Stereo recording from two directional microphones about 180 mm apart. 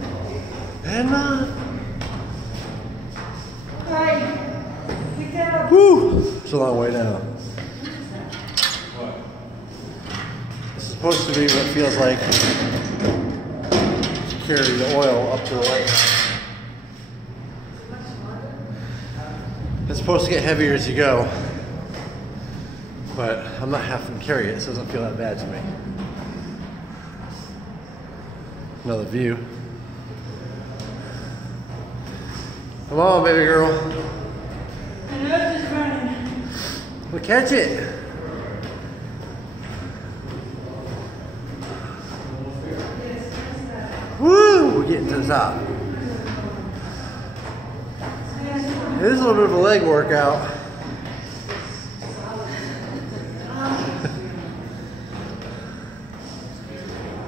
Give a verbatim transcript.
Enak. Woo! It's a long way down. This is supposed to be what feels like to carry the oil up to the lighthouse. It's supposed to get heavier as you go, but I'm not having to carry it, so it doesn't feel that bad to me. Another view. Come on, baby girl. My nose is running. Well, catch it. Woo! We're getting to the top. It is a little bit of a leg workout.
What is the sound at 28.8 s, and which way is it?
A man's voice, centre (ahead or behind).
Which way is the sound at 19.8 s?
5° left (ahead or behind).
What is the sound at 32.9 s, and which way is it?
Speech, 20° left (ahead or behind).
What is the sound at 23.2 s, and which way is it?
A man's voice, 10° left (ahead or behind).